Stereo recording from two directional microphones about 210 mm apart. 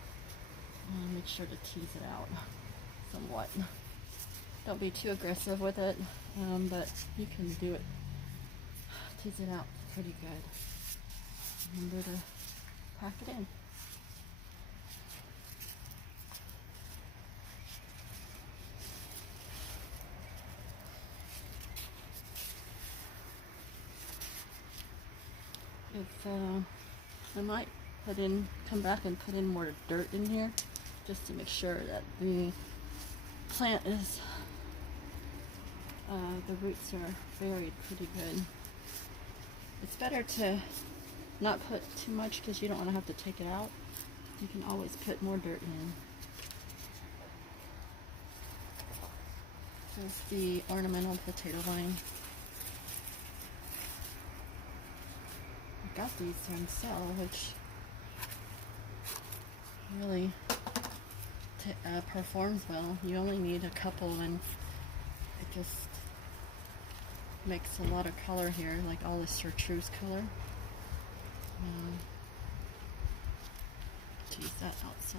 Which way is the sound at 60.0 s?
40° left (ahead or behind).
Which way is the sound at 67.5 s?
40° left (ahead or behind).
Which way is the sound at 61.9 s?
40° left (ahead or behind).